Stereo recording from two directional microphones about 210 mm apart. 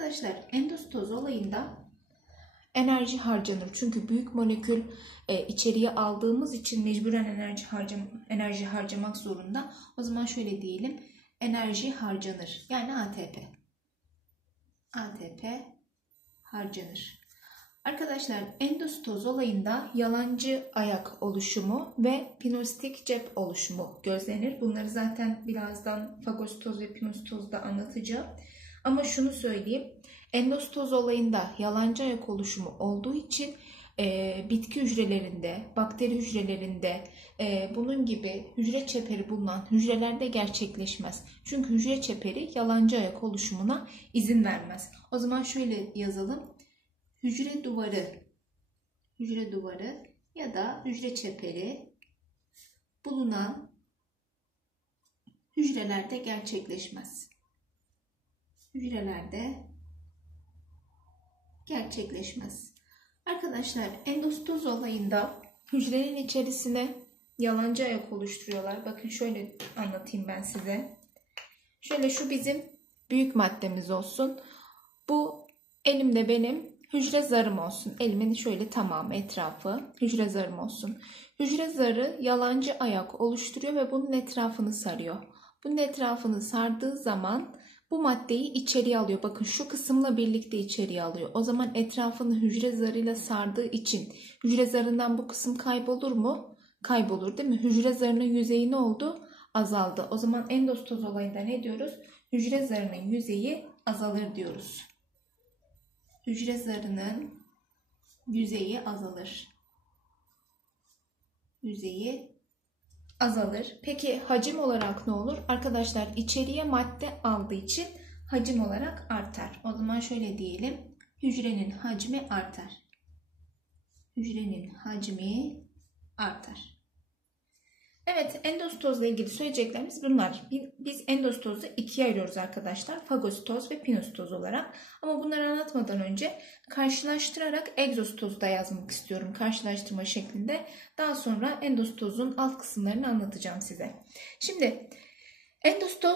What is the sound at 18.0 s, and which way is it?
A woman's voice, 45° right (ahead or behind).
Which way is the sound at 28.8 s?
45° right (ahead or behind).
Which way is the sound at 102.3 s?
45° right (ahead or behind).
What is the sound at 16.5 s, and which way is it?
A woman's voice, 45° right (ahead or behind).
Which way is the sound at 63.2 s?
50° right (ahead or behind).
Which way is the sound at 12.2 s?
45° right (ahead or behind).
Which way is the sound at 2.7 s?
30° right (ahead or behind).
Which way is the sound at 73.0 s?
30° right (ahead or behind).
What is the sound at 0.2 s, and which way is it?
A woman's voice, 45° right (ahead or behind).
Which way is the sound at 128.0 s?
50° right (ahead or behind).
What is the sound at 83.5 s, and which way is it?
A woman's voice, 25° right (ahead or behind).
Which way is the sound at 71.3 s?
45° right (ahead or behind).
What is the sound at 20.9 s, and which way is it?
A woman's voice, 30° right (ahead or behind).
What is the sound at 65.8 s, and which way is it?
A woman's voice, 35° right (ahead or behind).